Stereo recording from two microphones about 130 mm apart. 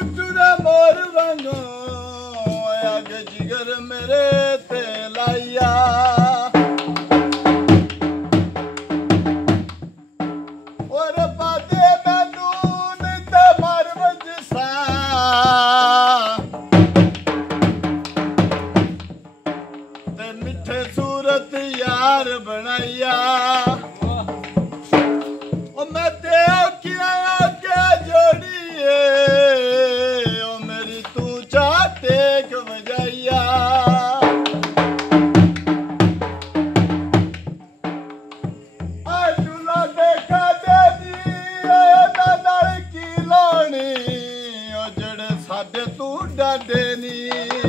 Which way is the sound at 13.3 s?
10° left (ahead or behind).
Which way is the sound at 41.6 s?
5° left (ahead or behind).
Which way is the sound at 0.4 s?
5° left (ahead or behind).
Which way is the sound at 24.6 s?
10° left (ahead or behind).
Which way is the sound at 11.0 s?
30° left (ahead or behind).